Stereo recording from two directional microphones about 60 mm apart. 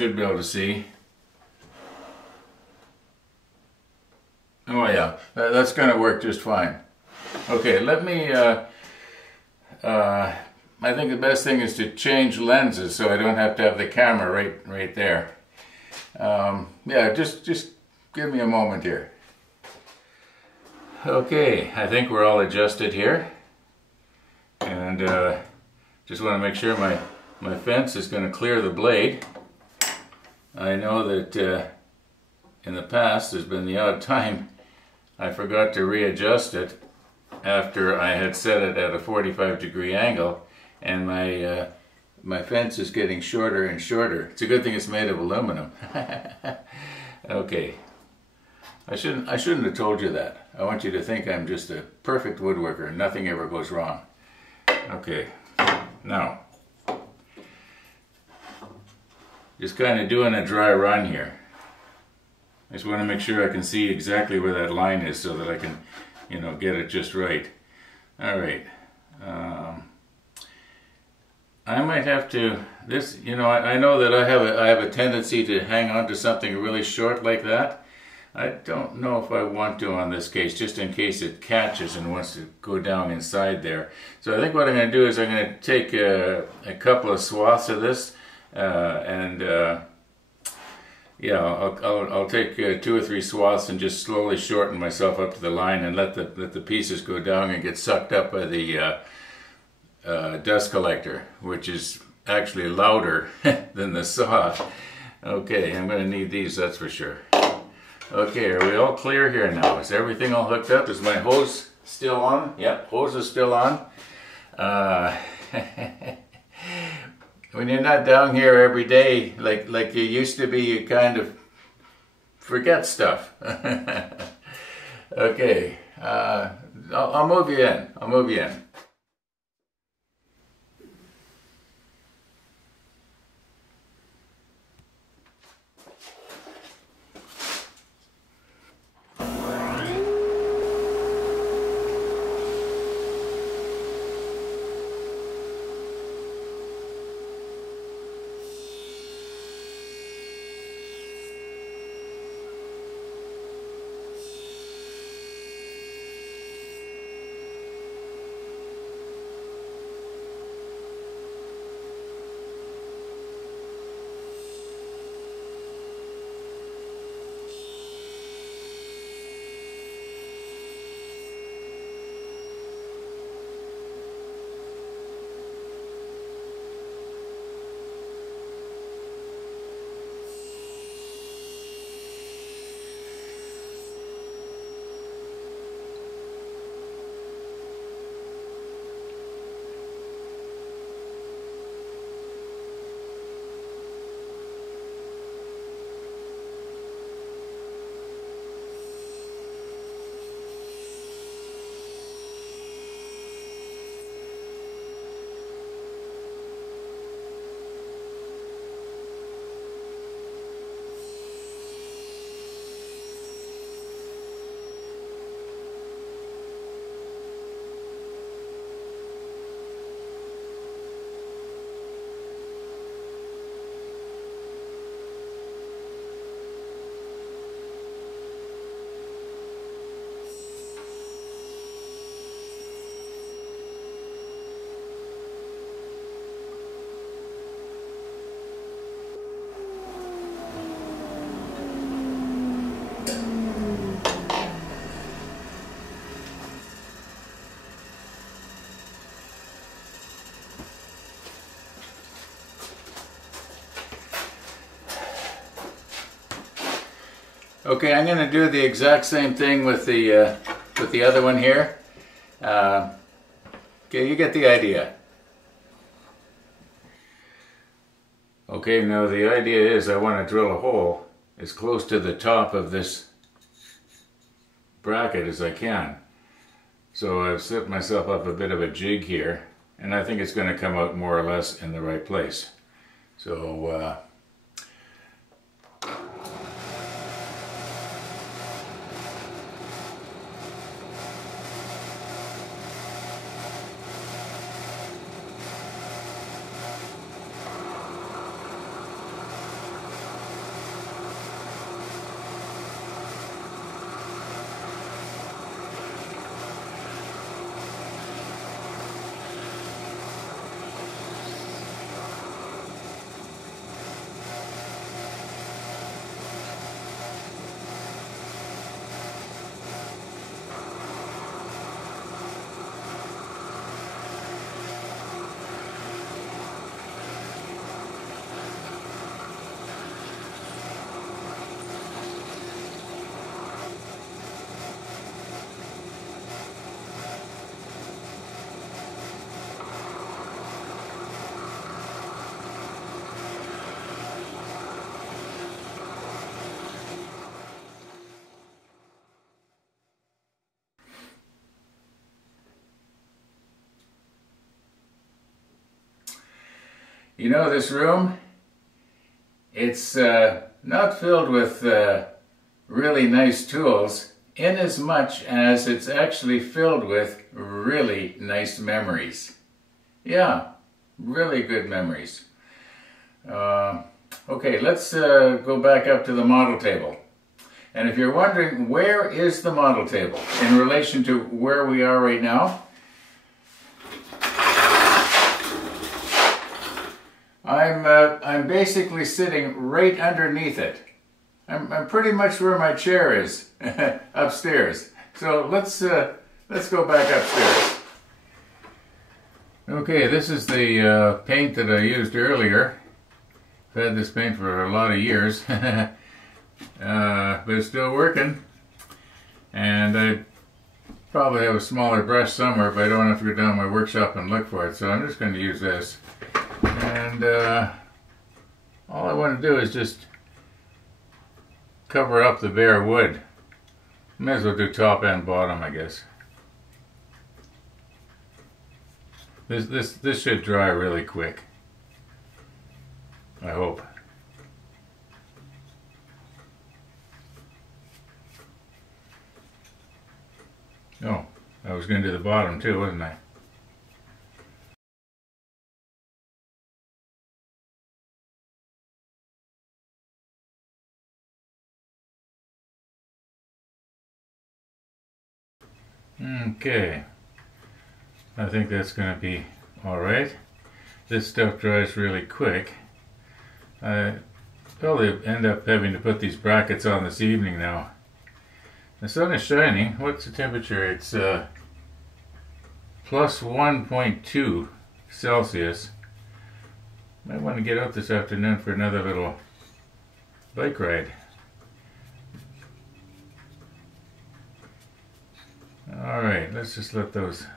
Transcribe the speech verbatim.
Should be able to see. Oh yeah, that's going to work just fine. Okay, let me, uh, uh, I think the best thing is to change lenses so I don't have to have the camera right, right there. Um, yeah, just, just give me a moment here. Okay, I think we're all adjusted here. And uh, just want to make sure my, my fence is going to clear the blade. I know that uh, in the past there's been the odd time I forgot to readjust it after I had set it at a forty-five degree angle, and my uh, my fence is getting shorter and shorter. It's a good thing it's made of aluminum. Okay, I shouldn't I shouldn't have told you that. I want you to think I'm just a perfect woodworker. Nothing ever goes wrong. Okay, now just kind of doing a dry run here. I just want to make sure I can see exactly where that line is so that I can, you know, get it just right. All right. Um, I might have to, this, you know, I, I know that I have, a, I have a tendency to hang on to something really short like that. I don't know if I want to on this case, just in case it catches and wants to go down inside there. So I think what I'm going to do is I'm going to take a, a couple of swaths of this uh, and uh, yeah, I'll, I'll, I'll take uh, two or three swaths and just slowly shorten myself up to the line and let the, let the pieces go down and get sucked up by the uh, uh, dust collector, which is actually louder than the saw. Okay, I'm going to need these, that's for sure. Okay, are we all clear here now? Is everything all hooked up? Is my hose still on? Yep, hose is still on. Uh, when you're not down here every day like like you used to be, you kind of forget stuff. Okay, uh, I'll, I'll move you in. I'll move you in. Okay, I'm going to do the exact same thing with the uh, with the other one here. Uh, okay, you get the idea. Okay, now the idea is I want to drill a hole as close to the top of this bracket as I can. So I've set myself up a bit of a jig here, and I think it's going to come out more or less in the right place. So uh, you know, this room, it's uh, not filled with uh, really nice tools, in as much as it's actually filled with really nice memories. Yeah, really good memories. Uh, okay, let's uh, go back up to the model table. And if you're wondering, where is the model table in relation to where we are right now? I'm, uh, I'm basically sitting right underneath it. I'm, I'm pretty much where my chair is, upstairs. So let's, uh, let's go back upstairs. Okay, this is the uh, paint that I used earlier. I've had this paint for a lot of years, uh, but it's still working. And I probably have a smaller brush somewhere, but I don't have to go down to my workshop and look for it, so I'm just going to use this. And uh, all I want to do is just cover up the bare wood. May as well do top and bottom, I guess. This this this should dry really quick, I hope. Oh, I was going to do the bottom too, wasn't I? Okay, I think that's going to be alright. This stuff dries really quick. I probably end up having to put these brackets on this evening now. The sun is shining. What's the temperature? It's uh, plus one point two Celsius. Might want to get out this afternoon for another little bike ride. Alright, let's just let those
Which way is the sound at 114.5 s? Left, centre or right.
Centre.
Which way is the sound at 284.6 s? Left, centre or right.
Centre.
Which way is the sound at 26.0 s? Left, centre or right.
Centre.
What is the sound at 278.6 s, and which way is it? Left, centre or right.
Speech, centre.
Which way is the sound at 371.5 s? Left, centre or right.
Centre.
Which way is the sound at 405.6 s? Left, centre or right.
Right.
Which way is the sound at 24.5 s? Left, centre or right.
Centre.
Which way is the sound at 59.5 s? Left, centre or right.
Centre.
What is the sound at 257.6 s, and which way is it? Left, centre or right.
Speech, centre.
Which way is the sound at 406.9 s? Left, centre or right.
Right.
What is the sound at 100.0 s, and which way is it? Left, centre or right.
Speech, centre.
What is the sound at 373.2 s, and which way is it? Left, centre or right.
Speech, centre.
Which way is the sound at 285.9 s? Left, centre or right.
Centre.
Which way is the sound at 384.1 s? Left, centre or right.
Centre.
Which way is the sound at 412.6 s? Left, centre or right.
Centre.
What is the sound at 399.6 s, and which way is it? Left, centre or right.
Speech, centre.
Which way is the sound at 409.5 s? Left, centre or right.
Centre.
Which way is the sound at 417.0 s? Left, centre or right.
Centre.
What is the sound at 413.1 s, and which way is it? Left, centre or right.
Speech, centre.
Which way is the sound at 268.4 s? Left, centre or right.
Centre.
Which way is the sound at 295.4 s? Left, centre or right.
Centre.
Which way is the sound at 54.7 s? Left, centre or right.
Centre.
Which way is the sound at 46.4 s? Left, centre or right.
Centre.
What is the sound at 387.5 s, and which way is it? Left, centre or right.
Speech, centre.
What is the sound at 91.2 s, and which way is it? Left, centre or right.
Speech, centre.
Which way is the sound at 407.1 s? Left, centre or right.
Centre.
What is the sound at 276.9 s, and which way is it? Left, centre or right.
Speech, centre.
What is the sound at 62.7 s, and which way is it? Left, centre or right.
Speech, centre.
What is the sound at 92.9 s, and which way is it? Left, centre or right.
Speech, centre.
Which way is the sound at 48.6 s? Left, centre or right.
Centre.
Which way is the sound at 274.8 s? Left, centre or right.
Centre.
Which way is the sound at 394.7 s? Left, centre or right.
Centre.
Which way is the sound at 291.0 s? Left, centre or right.
Centre.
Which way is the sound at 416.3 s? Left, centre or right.
Right.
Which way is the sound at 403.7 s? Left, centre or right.
Right.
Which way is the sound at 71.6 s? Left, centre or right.
Centre.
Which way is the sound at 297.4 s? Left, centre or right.
Centre.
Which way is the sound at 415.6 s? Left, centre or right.
Right.